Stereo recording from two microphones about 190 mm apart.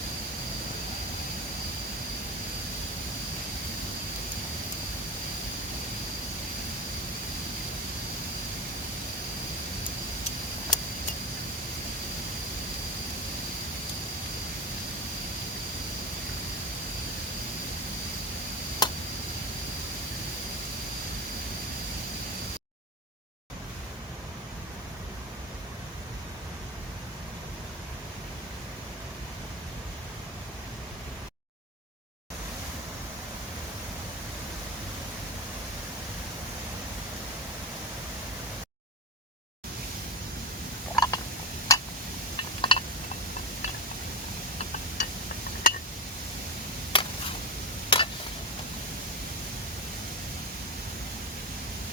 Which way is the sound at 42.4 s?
25° left (ahead or behind).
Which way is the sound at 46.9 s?
25° left (ahead or behind).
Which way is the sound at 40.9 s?
20° left (ahead or behind).